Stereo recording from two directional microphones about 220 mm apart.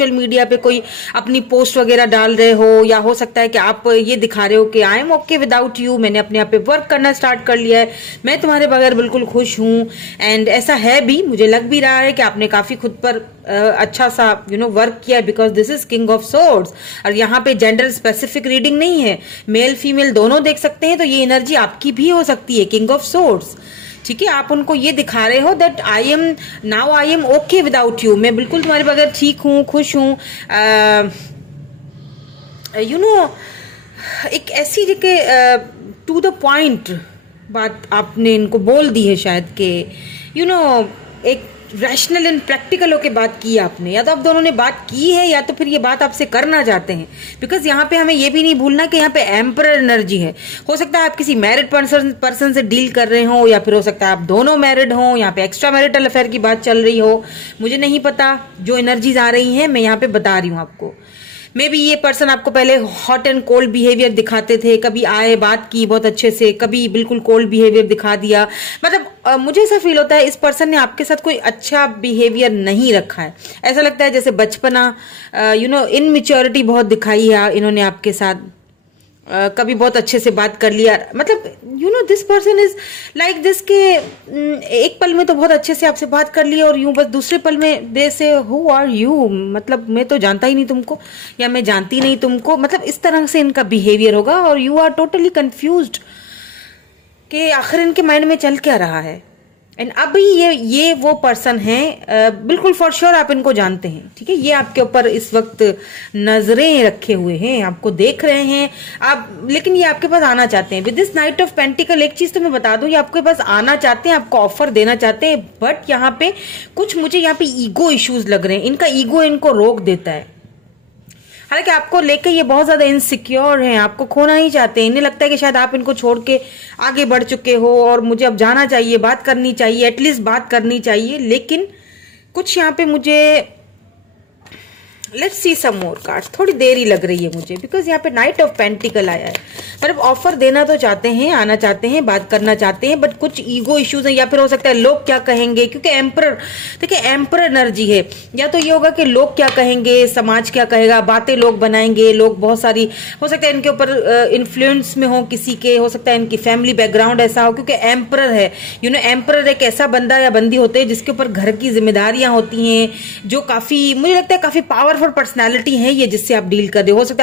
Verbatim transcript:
Social media पे कोई अपनी पोस्ट वगैरह डाल रहे हो, या हो सकता है कि आप ये दिखा रहे हो कि I am okay without you, मैंने अपने आप पे वर्क करना स्टार्ट कर लिया है, मैं तुम्हारे बगैर बिल्कुल खुश हूँ। एंड ऐसा है भी, मुझे लग भी रहा है कि आपने काफी खुद पर uh, अच्छा सा यू नो वर्क किया है, because this is king of swords. और यहाँ पे जेंडर स्पेसिफिक रीडिंग नहीं है, मेल फीमेल दोनों देख सकते हैं, तो ये एनर्जी आपकी भी हो सकती है, किंग ऑफ सोर्ड्स। ठीक है, आप उनको ये दिखा रहे हो that I am now I am okay without you, मैं बिल्कुल तुम्हारे बगैर ठीक हूँ, खुश हूँ। यू नो एक ऐसी जगह टू द पॉइंट बात आपने इनको बोल दी है शायद कि यू नो एक रैशनल एंड प्रैक्टिकल होके बात की आपने, या तो आप दोनों ने बात की है या तो फिर ये बात आपसे करना चाहते हैं। बिकॉज यहाँ पे हमें ये भी नहीं भूलना कि यहाँ पे एम्परर एनर्जी है। हो सकता है आप किसी मैरिड पर्सन पर्सन से डील कर रहे हो, या फिर हो सकता है आप दोनों मैरिड हो, यहाँ पे एक्स्ट्रा मैरिटल अफेयर की बात चल रही हो, मुझे नहीं पता। जो एनर्जीज आ रही हैं मैं यहाँ पे बता रही हूँ आपको। मे बी ये पर्सन आपको पहले हॉट एंड कोल्ड बिहेवियर दिखाते थे, कभी आए बात की बहुत अच्छे से, कभी बिल्कुल कोल्ड बिहेवियर दिखा दिया। मतलब आ, मुझे ऐसा फील होता है इस पर्सन ने आपके साथ कोई अच्छा बिहेवियर नहीं रखा है। ऐसा लगता है जैसे बचपना, यू नो इनमेच्योरिटी बहुत दिखाई है इन्होंने आपके साथ। आ, कभी बहुत अच्छे से बात कर लिया, मतलब you know this person is like this के एक पल में तो बहुत अच्छे से आपसे बात कर लिया और यूं बस दूसरे पल में दे से हु आर यू, मतलब मैं तो जानता ही नहीं तुमको, या मैं जानती नहीं तुमको, मतलब इस तरह से इनका बिहेवियर होगा। और यू आर टोटली कंफ्यूज्ड कि आखिर इनके माइंड में चल क्या रहा है। एंड अभी ये ये वो पर्सन है, बिल्कुल फॉर श्योर आप इनको जानते हैं। ठीक है, ये आपके ऊपर इस वक्त नजरें रखे हुए हैं, आपको देख रहे हैं आप, लेकिन ये आपके पास आना चाहते हैं। With this night of pentacle एक चीज तो मैं बता दूं, ये आपके पास आना चाहते हैं, आपको ऑफर देना चाहते हैं, बट यहाँ पे कुछ मुझे यहाँ पे ईगो इश्यूज लग रहे हैं। इनका ईगो इनको रोक देता है। हालांकि आपको लेकर ये बहुत ज्यादा इनसिक्योर हैं, आपको खोना ही चाहते हैं। इन्हें लगता है कि शायद आप इनको छोड़ के आगे बढ़ चुके हो और मुझे अब जाना चाहिए, बात करनी चाहिए, एटलीस्ट बात करनी चाहिए। लेकिन कुछ यहाँ पे मुझे let's see some more cards, थोड़ी देर ही लग रही है मुझे, बिकॉज यहाँ पे नाइट ऑफ पेंटिकल आया है। मतलब ऑफर देना तो चाहते हैं, आना चाहते हैं, बात करना चाहते हैं, बट कुछ ईगो इश्यूज हैं, या फिर हो सकता है लोग क्या कहेंगे, क्योंकि एम्परर देखिए एम्परर एनर्जी है। या तो ये होगा कि लोग क्या कहेंगे, समाज क्या कहेगा, बातें लोग बनाएंगे, लोग बहुत सारी, हो सकता है इनके ऊपर इन्फ्लुएंस में हो किसी के, हो सकता है इनकी फैमिली बैकग्राउंड ऐसा हो, क्योंकि एम्परर है। यू नो एम्परर एक ऐसा बंदा या बंदी होते हैं जिसके ऊपर घर की जिम्मेदारियां होती हैं, जो काफी मुझे लगता है काफी पावरफुल पर्सनैलिटी है ये जिससे आप डील कर रहे हो। हो सकता है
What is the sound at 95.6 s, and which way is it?
A woman's voice, 40° left (ahead or behind).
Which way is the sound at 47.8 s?
40° left (ahead or behind).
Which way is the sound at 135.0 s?
40° left (ahead or behind).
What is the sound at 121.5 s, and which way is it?
A woman's voice, 40° left (ahead or behind).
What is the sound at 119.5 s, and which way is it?
A woman's voice, 40° left (ahead or behind).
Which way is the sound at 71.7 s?
40° left (ahead or behind).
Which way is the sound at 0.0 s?
45° left (ahead or behind).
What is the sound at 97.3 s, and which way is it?
A woman's voice, 45° left (ahead or behind).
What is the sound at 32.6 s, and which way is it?
A woman's voice, 45° left (ahead or behind).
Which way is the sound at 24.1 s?
45° left (ahead or behind).